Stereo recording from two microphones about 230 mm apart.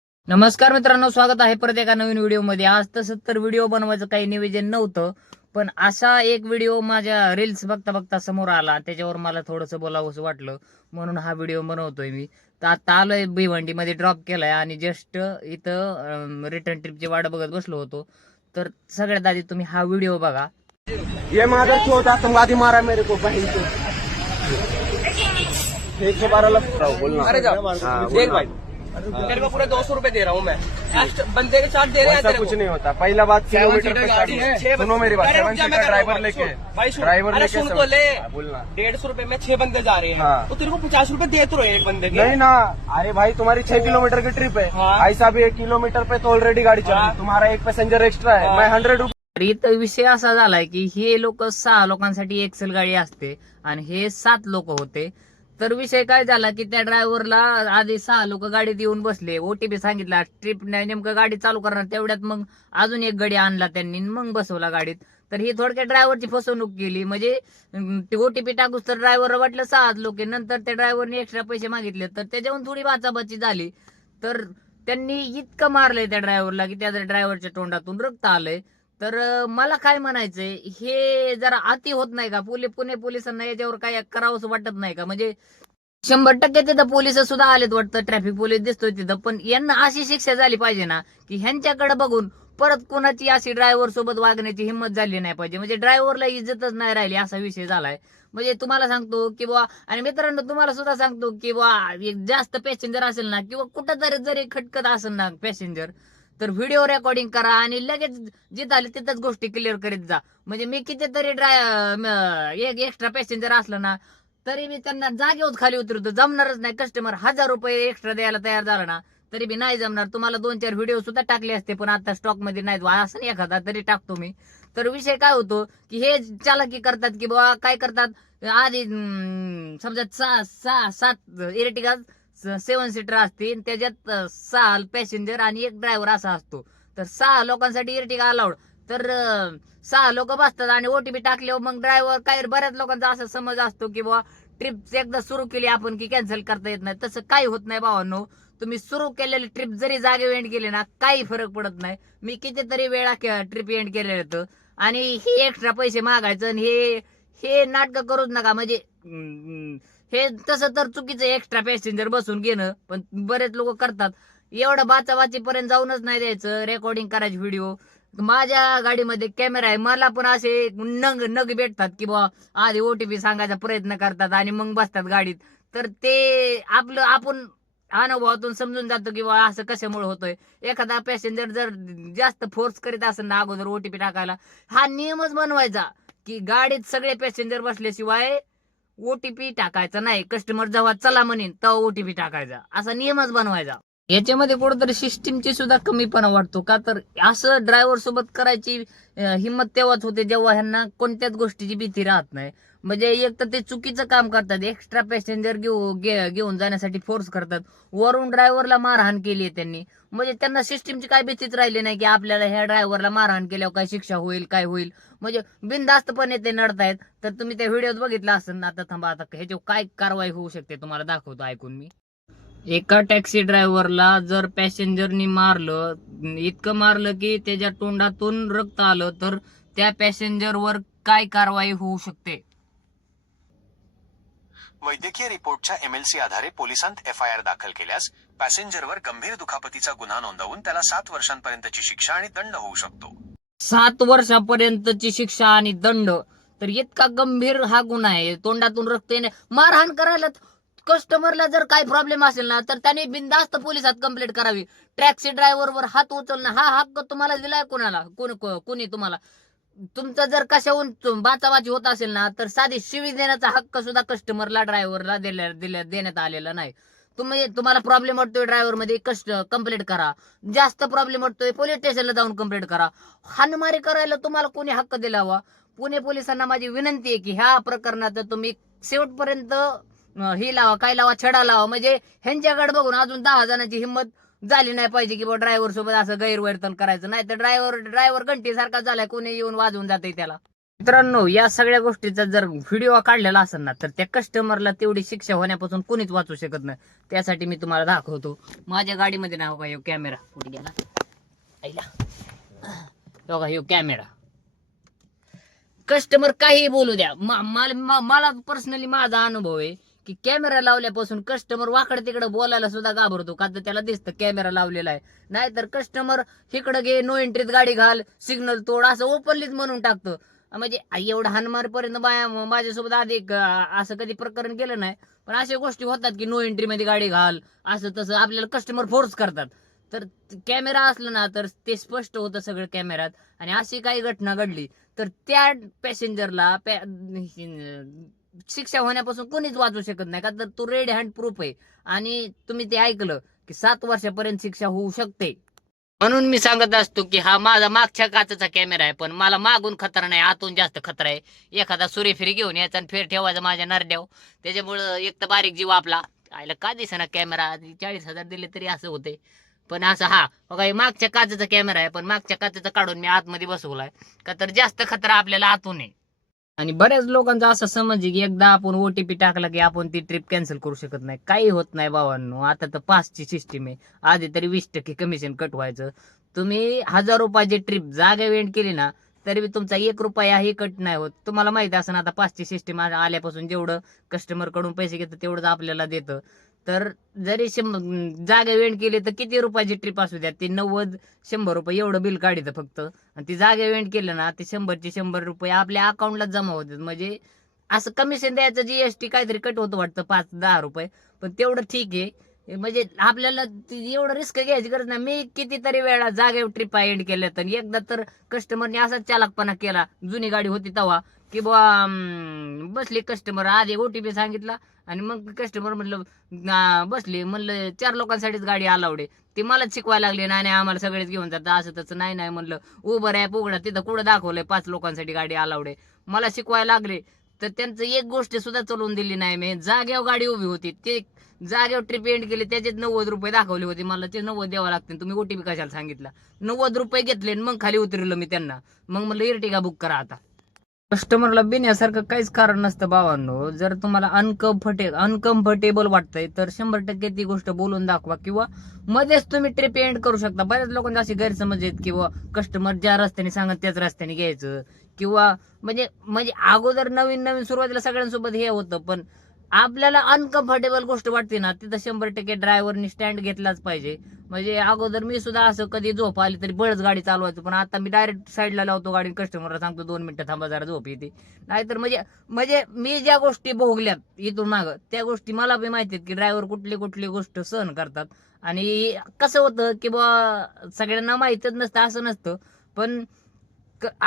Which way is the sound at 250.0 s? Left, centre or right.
Left.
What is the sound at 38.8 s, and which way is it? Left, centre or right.
A man's voice, right.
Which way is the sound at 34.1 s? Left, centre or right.
Centre.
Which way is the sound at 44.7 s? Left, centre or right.
Right.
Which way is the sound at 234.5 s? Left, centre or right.
Centre.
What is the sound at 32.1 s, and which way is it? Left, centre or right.
A man's voice, centre.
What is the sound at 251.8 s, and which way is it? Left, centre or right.
Speech, centre.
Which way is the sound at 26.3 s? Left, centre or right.
Right.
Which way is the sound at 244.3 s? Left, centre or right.
Right.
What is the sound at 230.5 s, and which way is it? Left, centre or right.
Speech, centre.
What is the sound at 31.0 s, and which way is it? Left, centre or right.
A man's voice, right.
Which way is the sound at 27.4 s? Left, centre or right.
Centre.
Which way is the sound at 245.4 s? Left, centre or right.
Centre.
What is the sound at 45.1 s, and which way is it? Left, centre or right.
A man's voice, centre.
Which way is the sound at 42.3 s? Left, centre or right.
Centre.